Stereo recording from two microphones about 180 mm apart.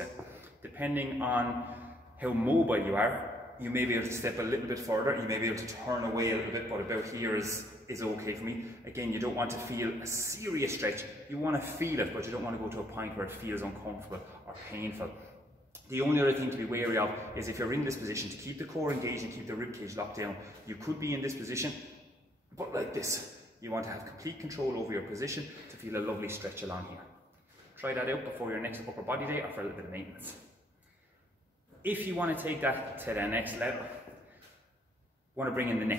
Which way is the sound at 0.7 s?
10° right (ahead or behind).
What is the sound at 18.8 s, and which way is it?
A man's voice, 15° right (ahead or behind).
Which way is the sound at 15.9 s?
15° right (ahead or behind).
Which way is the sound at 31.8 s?
10° right (ahead or behind).